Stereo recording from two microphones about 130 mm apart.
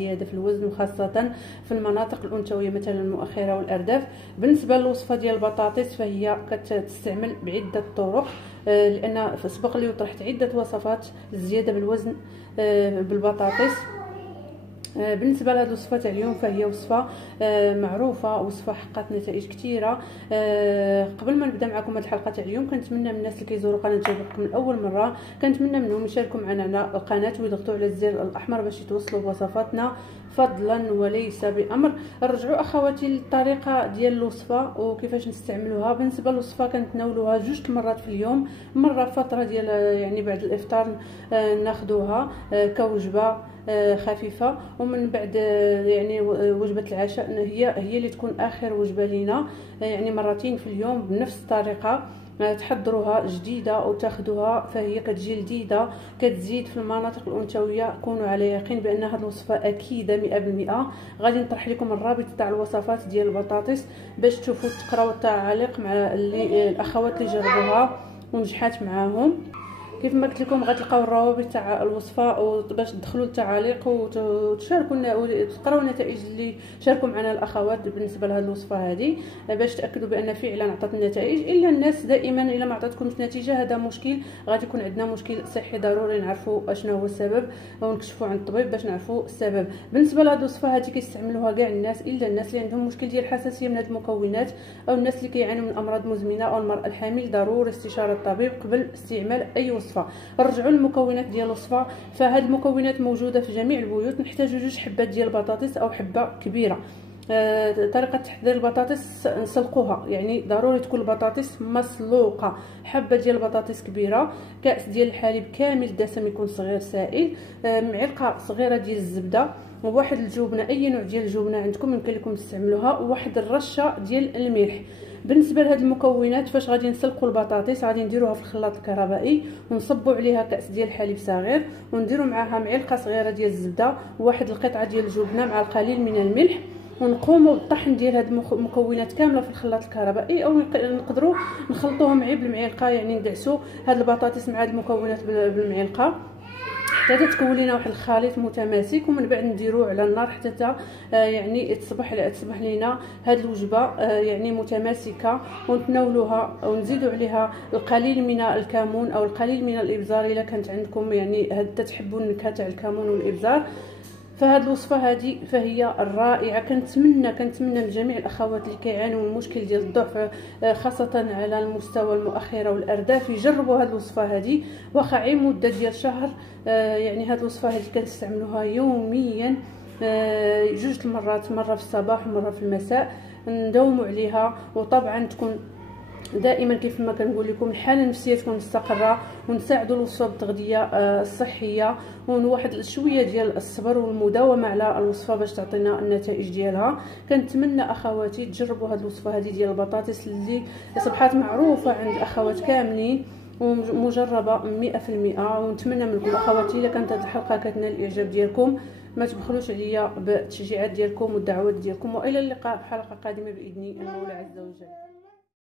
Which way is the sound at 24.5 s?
35° left (ahead or behind).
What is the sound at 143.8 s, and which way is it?
Speech, 30° left (ahead or behind).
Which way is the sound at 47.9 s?
35° left (ahead or behind).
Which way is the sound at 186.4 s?
30° left (ahead or behind).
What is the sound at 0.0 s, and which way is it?
A woman's voice, 40° left (ahead or behind).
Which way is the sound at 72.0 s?
45° left (ahead or behind).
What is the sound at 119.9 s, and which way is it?
A woman's voice, 25° left (ahead or behind).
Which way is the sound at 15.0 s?
35° left (ahead or behind).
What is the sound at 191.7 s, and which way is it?
A woman's voice, 30° left (ahead or behind).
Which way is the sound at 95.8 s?
30° left (ahead or behind).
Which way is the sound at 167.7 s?
30° left (ahead or behind).